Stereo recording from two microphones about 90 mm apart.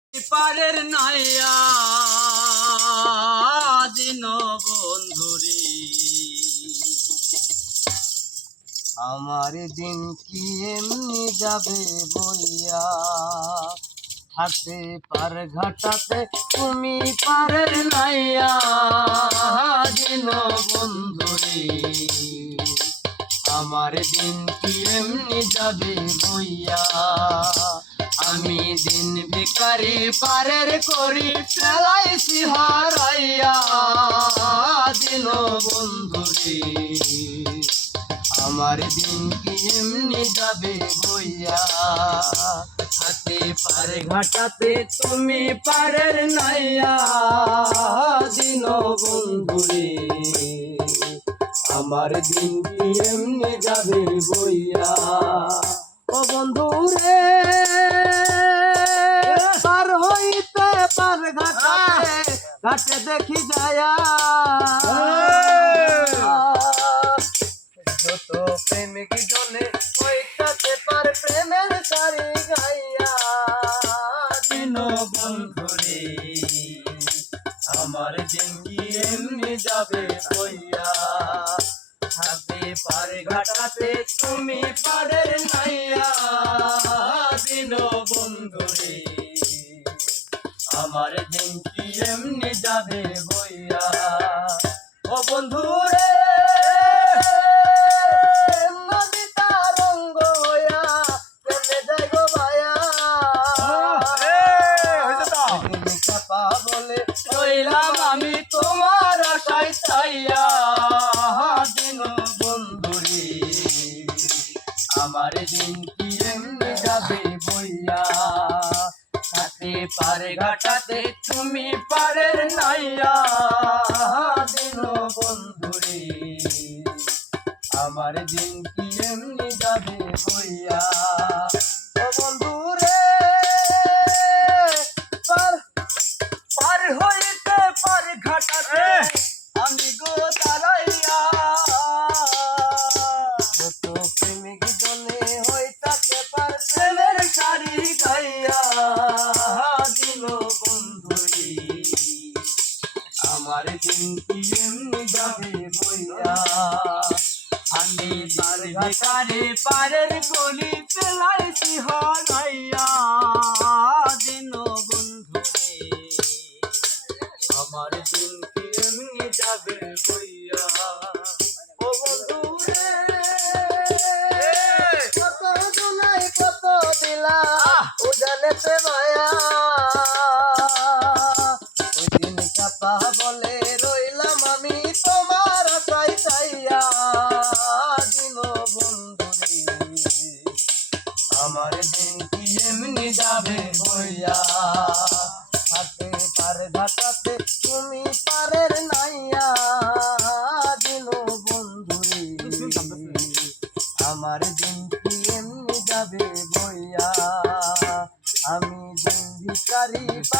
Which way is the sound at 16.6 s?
40° left (ahead or behind).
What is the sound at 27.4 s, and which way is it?
Music, centre (ahead or behind).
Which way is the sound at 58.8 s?
5° right (ahead or behind).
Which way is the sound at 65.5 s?
5° left (ahead or behind).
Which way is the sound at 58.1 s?
5° left (ahead or behind).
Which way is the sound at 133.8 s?
45° left (ahead or behind).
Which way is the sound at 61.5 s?
45° right (ahead or behind).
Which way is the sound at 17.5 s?
10° right (ahead or behind).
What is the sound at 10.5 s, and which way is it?
Music, 15° left (ahead or behind).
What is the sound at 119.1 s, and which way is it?
Music, 5° left (ahead or behind).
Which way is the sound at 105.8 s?
40° left (ahead or behind).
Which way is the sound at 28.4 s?
20° right (ahead or behind).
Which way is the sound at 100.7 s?
15° left (ahead or behind).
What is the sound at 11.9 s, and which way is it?
Music, 30° right (ahead or behind).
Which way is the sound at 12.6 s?
5° left (ahead or behind).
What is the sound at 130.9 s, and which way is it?
Music, 45° left (ahead or behind).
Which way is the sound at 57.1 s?
20° left (ahead or behind).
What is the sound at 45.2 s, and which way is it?
Music, 20° right (ahead or behind).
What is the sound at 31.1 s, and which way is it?
Music, 20° right (ahead or behind).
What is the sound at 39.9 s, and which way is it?
Music, 20° right (ahead or behind).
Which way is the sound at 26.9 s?
20° right (ahead or behind).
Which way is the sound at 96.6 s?
35° left (ahead or behind).